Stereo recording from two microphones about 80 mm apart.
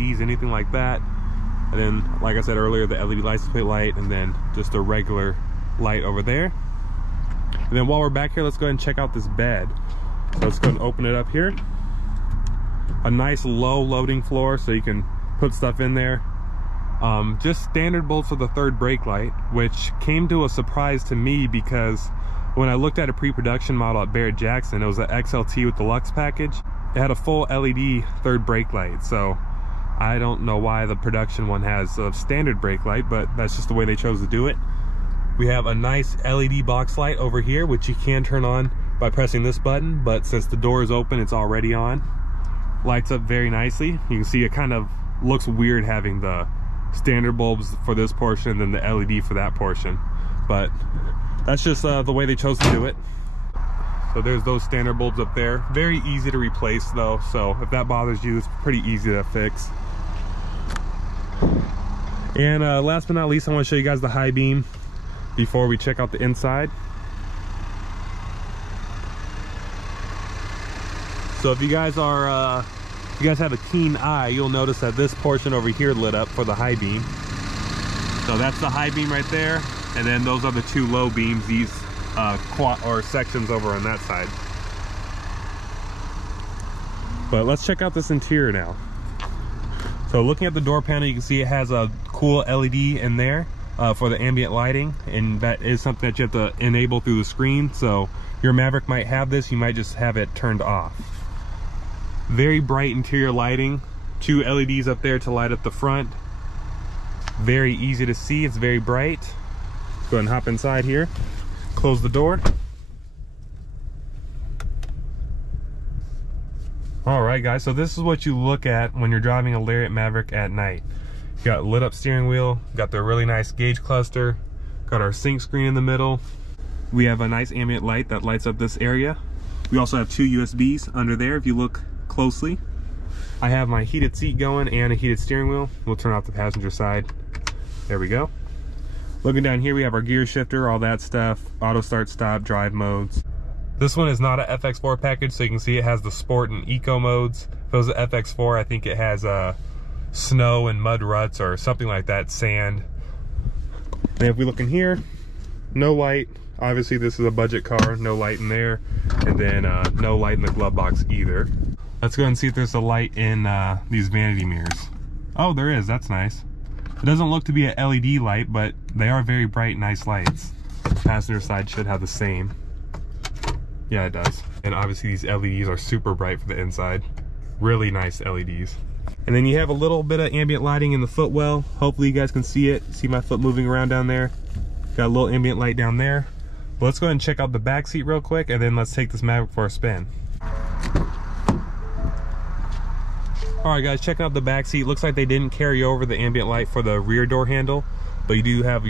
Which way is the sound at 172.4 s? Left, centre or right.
Centre.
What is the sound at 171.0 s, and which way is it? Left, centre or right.
Speech, left.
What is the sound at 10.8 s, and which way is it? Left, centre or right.
Speech, left.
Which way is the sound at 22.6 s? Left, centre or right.
Left.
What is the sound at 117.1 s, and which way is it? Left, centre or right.
Speech, left.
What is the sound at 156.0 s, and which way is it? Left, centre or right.
Speech, left.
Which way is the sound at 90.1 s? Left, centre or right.
Left.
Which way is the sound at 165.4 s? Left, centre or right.
Left.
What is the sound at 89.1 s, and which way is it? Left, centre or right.
Vehicle, centre.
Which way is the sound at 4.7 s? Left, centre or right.
Left.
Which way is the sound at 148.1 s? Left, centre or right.
Left.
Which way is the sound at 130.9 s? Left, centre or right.
Left.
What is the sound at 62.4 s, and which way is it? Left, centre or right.
Speech, left.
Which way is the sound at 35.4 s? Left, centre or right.
Left.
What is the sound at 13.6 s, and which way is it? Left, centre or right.
Speech, left.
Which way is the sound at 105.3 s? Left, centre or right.
Left.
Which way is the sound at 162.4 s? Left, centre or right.
Left.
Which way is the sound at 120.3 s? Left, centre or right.
Left.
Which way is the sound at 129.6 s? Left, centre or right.
Centre.